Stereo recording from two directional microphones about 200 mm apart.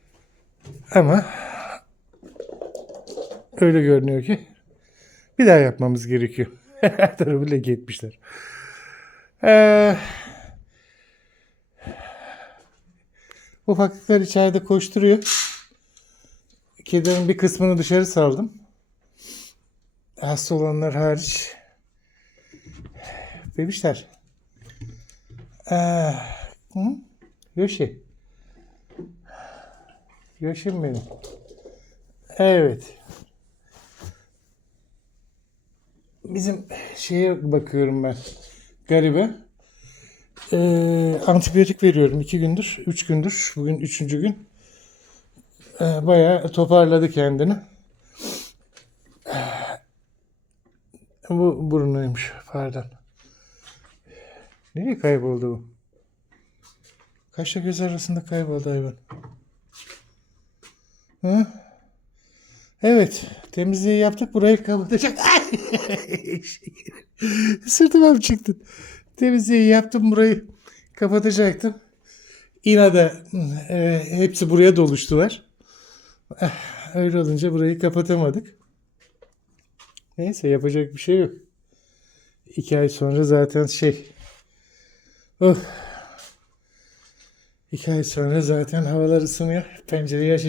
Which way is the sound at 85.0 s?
30° left (ahead or behind).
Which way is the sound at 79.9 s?
35° left (ahead or behind).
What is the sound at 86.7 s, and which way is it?
Writing, 20° left (ahead or behind).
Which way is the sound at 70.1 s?
20° left (ahead or behind).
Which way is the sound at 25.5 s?
15° left (ahead or behind).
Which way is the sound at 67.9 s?
45° left (ahead or behind).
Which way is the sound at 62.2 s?
20° left (ahead or behind).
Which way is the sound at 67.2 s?
40° left (ahead or behind).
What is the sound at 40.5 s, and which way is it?
Speech, 25° left (ahead or behind).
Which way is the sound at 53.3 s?
5° left (ahead or behind).